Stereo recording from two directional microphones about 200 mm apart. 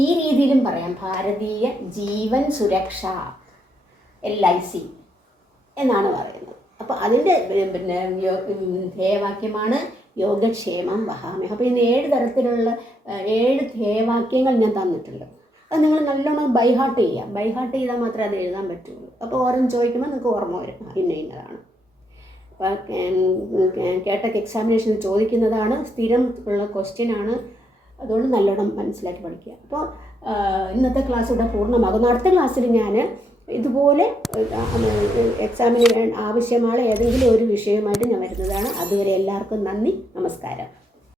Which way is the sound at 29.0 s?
15° right (ahead or behind).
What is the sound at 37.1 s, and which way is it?
A woman's voice, centre (ahead or behind).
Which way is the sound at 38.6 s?
Centre (ahead or behind).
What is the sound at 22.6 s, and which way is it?
Speech, 15° right (ahead or behind).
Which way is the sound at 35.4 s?
10° right (ahead or behind).